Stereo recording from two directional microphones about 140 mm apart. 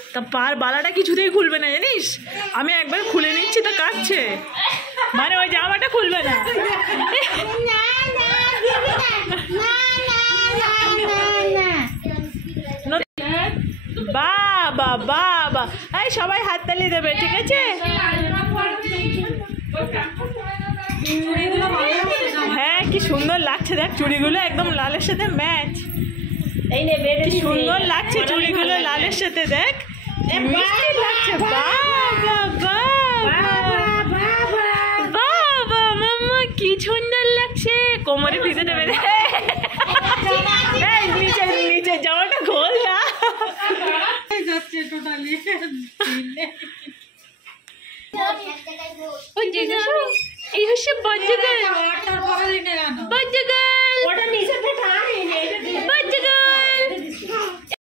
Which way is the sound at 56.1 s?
10° left (ahead or behind).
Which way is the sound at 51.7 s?
80° left.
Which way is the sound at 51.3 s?
Centre (ahead or behind).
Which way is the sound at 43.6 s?
10° left (ahead or behind).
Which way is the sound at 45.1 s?
90° left.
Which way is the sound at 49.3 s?
5° left (ahead or behind).